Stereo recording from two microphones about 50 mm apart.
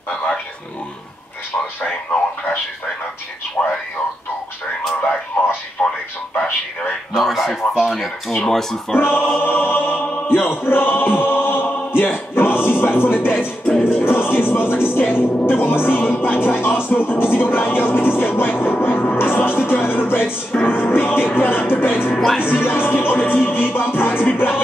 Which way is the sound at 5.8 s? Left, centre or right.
Centre.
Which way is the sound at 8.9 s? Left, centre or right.
Left.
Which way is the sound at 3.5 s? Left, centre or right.
Centre.